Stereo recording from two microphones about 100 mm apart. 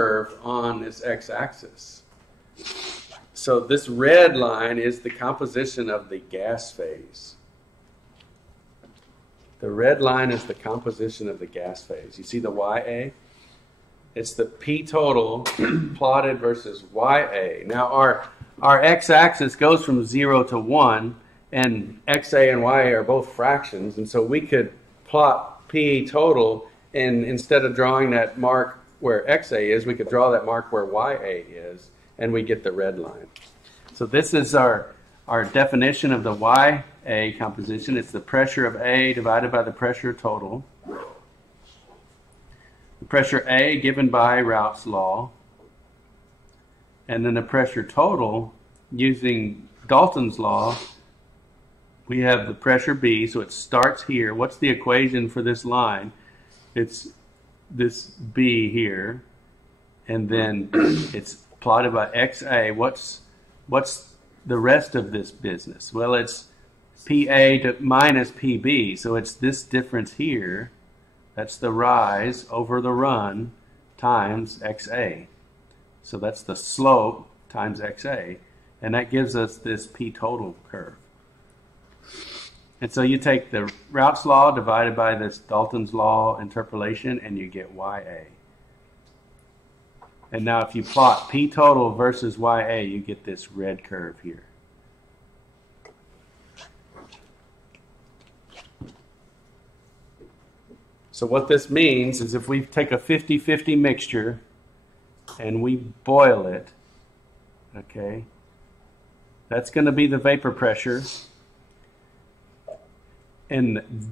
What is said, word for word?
curve on this x-axis. So this red line is the composition of the gas phase. The red line is the composition of the gas phase. You see the Y A? It's the P total plotted versus Y A. Now our, our x-axis goes from zero to one, and X A and Y A are both fractions, and so we could plot P total, and instead of drawing that mark where X A is, we could draw that mark where Y A is, and we get the red line. So this is our, our definition of the Y A composition. It's the pressure of A divided by the pressure total. The pressure A given by Raoult's law, and then the pressure total using Dalton's law. We have the pressure B, so it starts here. What's the equation for this line? It's this B here, and then it's plotted by X A. What's what's the rest of this business? Well, it's P A to minus P B, so it's this difference here. That's the rise over the run times X A. So that's the slope times X A, and that gives us this P total curve. And so you take the Raoult's law divided by this Dalton's law interpolation, and you get Y A. And now if you plot P total versus Y A, you get this red curve here. So what this means is if we take a fifty fifty mixture and we boil it, okay, that's going to be the vapor pressure. And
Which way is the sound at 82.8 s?
25° left (ahead or behind).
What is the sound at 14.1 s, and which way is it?
Speech, centre (ahead or behind).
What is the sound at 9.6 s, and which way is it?
A man's voice, 20° left (ahead or behind).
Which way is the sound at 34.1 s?
20° left (ahead or behind).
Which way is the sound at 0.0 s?
Centre (ahead or behind).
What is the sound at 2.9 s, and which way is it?
Speech, centre (ahead or behind).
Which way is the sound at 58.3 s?
15° left (ahead or behind).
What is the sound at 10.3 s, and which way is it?
Speech, centre (ahead or behind).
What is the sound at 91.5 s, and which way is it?
Speech, 20° left (ahead or behind).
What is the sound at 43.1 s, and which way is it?
Speech, 25° left (ahead or behind).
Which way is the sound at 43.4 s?
15° left (ahead or behind).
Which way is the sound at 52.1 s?
15° left (ahead or behind).